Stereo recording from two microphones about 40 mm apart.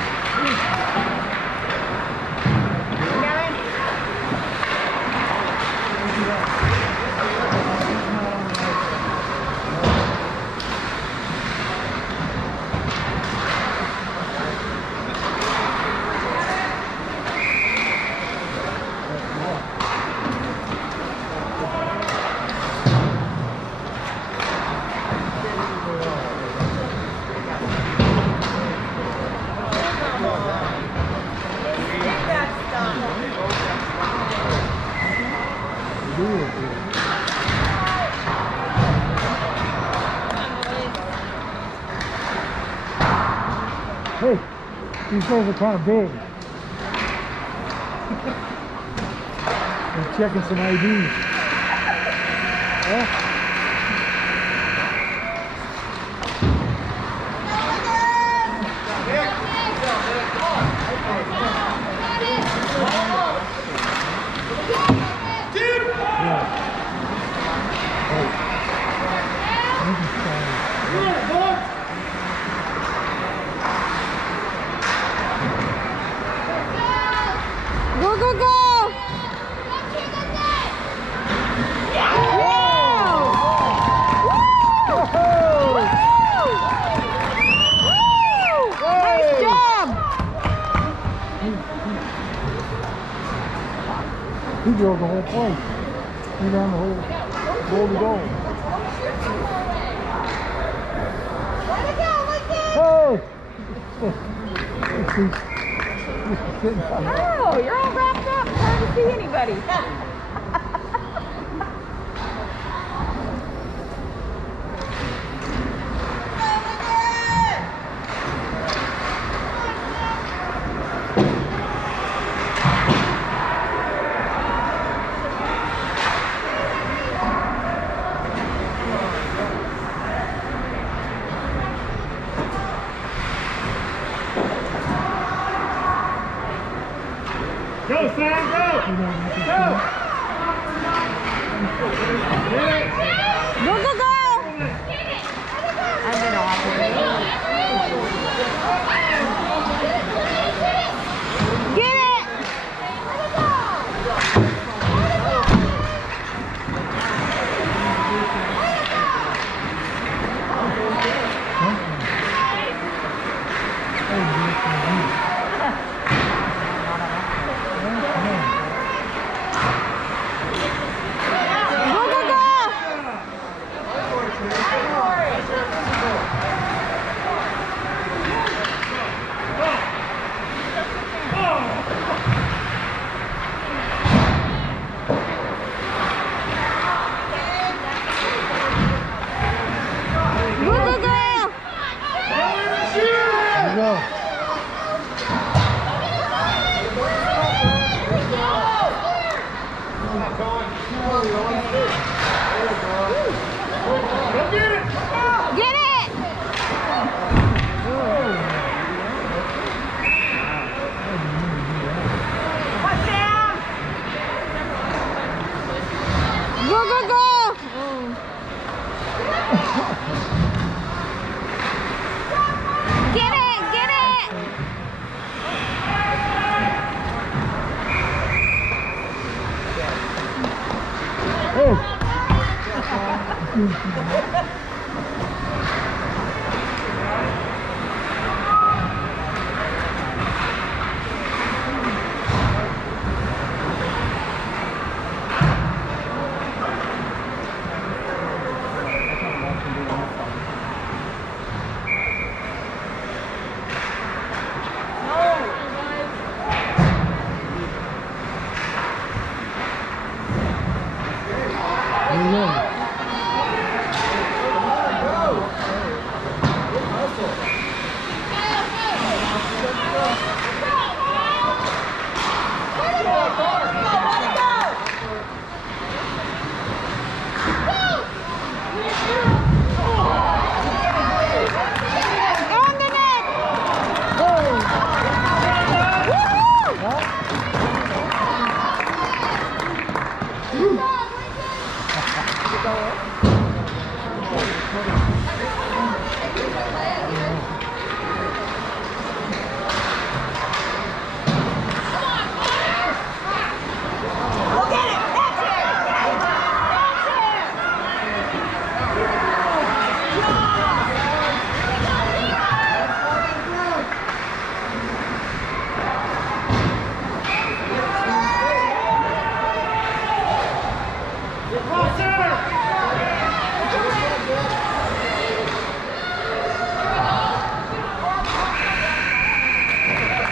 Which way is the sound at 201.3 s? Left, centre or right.
Centre.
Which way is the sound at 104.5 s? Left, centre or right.
Centre.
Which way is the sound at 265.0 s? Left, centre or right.
Centre.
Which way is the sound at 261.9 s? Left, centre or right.
Left.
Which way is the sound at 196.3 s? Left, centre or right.
Centre.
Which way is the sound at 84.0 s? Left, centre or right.
Centre.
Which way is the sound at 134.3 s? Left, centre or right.
Left.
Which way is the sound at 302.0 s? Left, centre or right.
Centre.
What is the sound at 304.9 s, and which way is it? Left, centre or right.
Chatter, centre.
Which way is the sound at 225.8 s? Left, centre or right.
Left.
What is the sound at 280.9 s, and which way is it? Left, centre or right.
Run, centre.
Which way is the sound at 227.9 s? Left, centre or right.
Left.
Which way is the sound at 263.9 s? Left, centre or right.
Centre.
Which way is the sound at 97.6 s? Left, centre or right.
Centre.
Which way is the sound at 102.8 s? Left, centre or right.
Left.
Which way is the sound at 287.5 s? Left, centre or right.
Centre.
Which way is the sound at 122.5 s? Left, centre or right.
Left.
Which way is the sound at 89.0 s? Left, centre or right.
Left.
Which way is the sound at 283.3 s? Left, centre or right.
Centre.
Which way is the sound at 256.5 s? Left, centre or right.
Left.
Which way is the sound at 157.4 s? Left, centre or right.
Left.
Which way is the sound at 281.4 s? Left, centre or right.
Centre.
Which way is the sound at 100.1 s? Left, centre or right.
Centre.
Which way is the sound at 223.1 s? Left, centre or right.
Centre.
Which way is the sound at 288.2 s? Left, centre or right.
Centre.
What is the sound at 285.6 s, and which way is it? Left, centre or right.
Run, left.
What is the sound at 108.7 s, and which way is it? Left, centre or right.
Speech, left.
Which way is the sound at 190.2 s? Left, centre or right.
Left.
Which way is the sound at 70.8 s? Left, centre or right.
Left.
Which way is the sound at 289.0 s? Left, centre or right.
Centre.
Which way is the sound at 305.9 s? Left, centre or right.
Left.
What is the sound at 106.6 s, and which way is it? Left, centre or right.
Speech, left.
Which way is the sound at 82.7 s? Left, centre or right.
Left.